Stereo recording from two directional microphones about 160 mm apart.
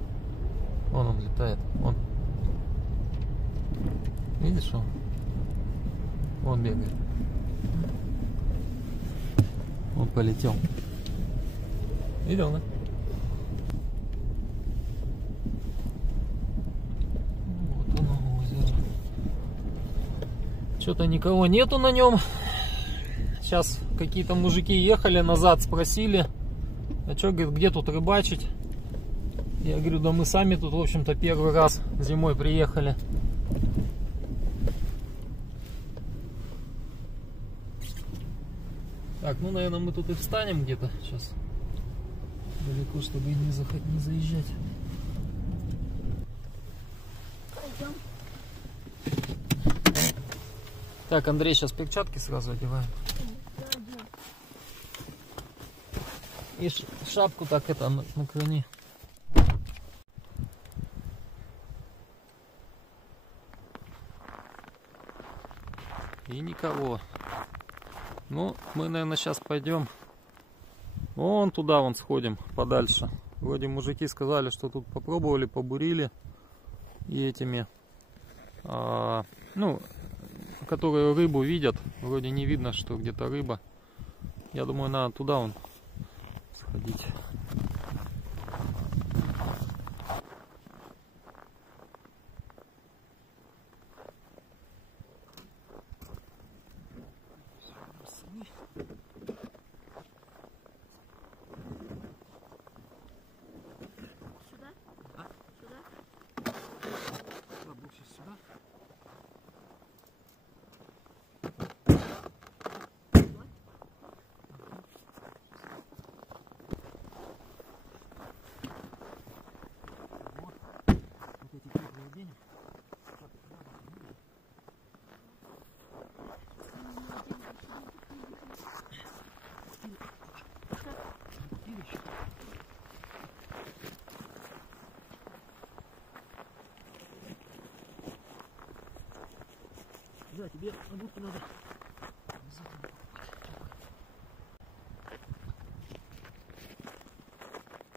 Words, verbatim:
Вон он летает. Вон. Видишь он? Вон бегает. Он полетел. Видел, да? Вот оно, озеро. Что-то никого нету на нем. Сейчас какие-то мужики ехали назад, спросили, а что, говорит, где тут рыбачить? Я говорю, да мы сами тут, в общем-то, первый раз зимой приехали. Так, ну, наверное, мы тут и встанем где-то сейчас. Далеко, чтобы не, заходить, не заезжать. Пойдем. Так, Андрей, сейчас перчатки сразу одеваем. И шапку так это наклони. И никого. Ну, мы, наверное, сейчас пойдем вон туда, вон сходим подальше. Вроде мужики сказали, что тут попробовали, побурили. И этими, а, ну, которые рыбу видят. Вроде не видно, что где-то рыба. Я думаю, надо туда вон сходить. Да, тебе на будку надо.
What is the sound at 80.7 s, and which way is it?
Speech, 5° right (ahead or behind).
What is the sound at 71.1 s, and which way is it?
Speech, 10° right (ahead or behind).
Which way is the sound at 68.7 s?
Centre (ahead or behind).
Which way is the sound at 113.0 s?
15° right (ahead or behind).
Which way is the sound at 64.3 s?
5° right (ahead or behind).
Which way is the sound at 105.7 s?
Centre (ahead or behind).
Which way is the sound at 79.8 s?
90° left.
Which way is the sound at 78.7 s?
10° right (ahead or behind).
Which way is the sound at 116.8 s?
5° left (ahead or behind).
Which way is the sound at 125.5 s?
15° left (ahead or behind).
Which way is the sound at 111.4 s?
5° left (ahead or behind).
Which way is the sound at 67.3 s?
10° right (ahead or behind).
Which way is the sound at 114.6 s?
10° right (ahead or behind).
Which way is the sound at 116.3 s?
30° right (ahead or behind).